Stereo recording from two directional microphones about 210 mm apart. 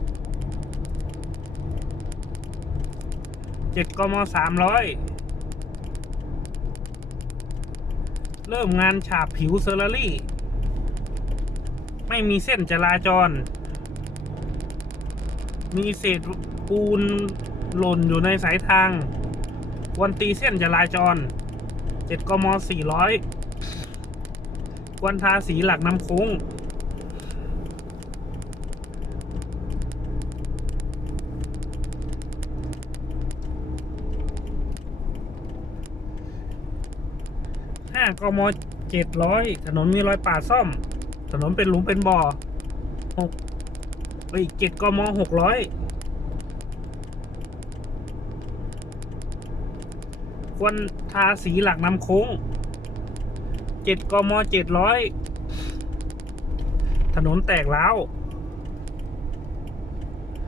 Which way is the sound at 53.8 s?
10° left (ahead or behind).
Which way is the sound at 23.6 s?
15° left (ahead or behind).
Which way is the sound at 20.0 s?
15° left (ahead or behind).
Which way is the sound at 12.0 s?
10° left (ahead or behind).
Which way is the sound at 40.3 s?
15° left (ahead or behind).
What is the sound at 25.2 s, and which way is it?
Speech, 10° left (ahead or behind).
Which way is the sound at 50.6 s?
15° left (ahead or behind).